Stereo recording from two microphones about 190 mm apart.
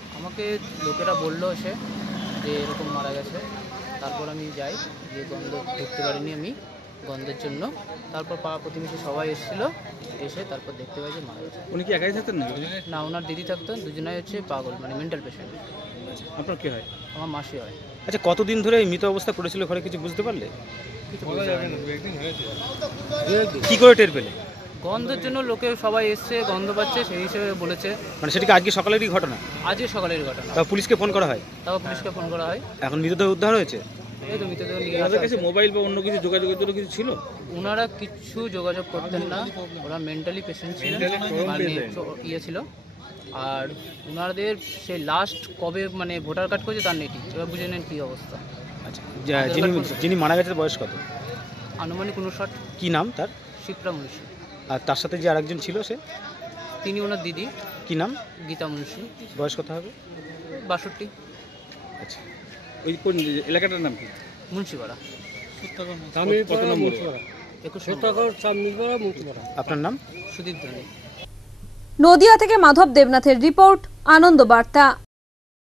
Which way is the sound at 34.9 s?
50° left (ahead or behind).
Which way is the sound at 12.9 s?
Centre (ahead or behind).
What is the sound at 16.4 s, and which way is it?
Speech, 50° left (ahead or behind).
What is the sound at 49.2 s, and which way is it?
Speech, centre (ahead or behind).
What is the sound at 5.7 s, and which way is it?
Speech, 25° left (ahead or behind).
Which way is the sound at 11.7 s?
50° left (ahead or behind).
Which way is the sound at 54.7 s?
Centre (ahead or behind).